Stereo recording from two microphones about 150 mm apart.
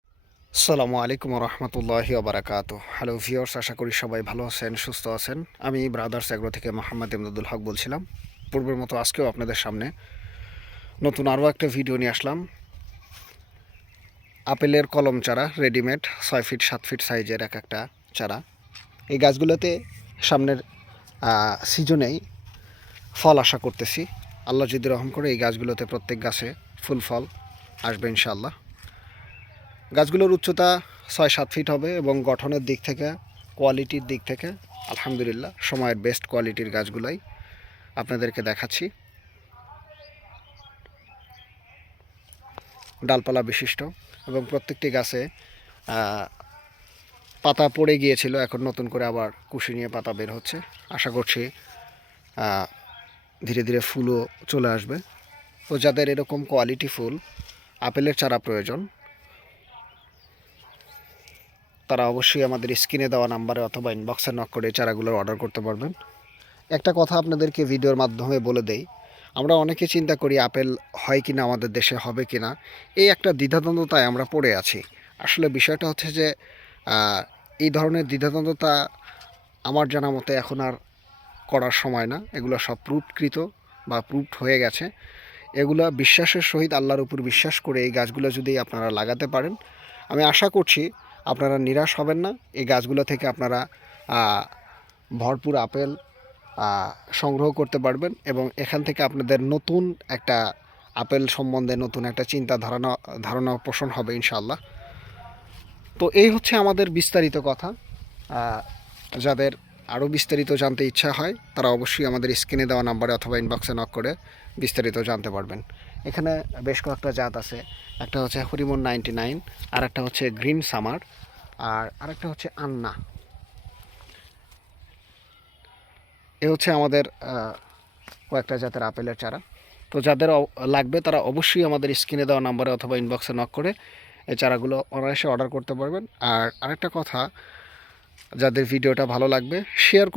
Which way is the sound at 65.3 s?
10° left (ahead or behind).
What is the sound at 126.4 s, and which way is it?
Speech, 15° right (ahead or behind).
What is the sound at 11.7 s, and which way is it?
Speech, 5° right (ahead or behind).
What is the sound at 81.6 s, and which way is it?
Speech, 10° right (ahead or behind).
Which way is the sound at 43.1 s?
15° right (ahead or behind).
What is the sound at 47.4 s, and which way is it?
A man's voice, 5° right (ahead or behind).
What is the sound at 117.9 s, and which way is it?
Speech, 5° left (ahead or behind).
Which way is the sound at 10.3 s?
Centre (ahead or behind).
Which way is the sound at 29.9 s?
Centre (ahead or behind).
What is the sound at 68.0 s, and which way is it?
A man's voice, centre (ahead or behind).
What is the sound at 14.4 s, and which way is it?
Speech, 10° right (ahead or behind).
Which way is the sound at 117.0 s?
15° right (ahead or behind).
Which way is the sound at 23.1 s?
Centre (ahead or behind).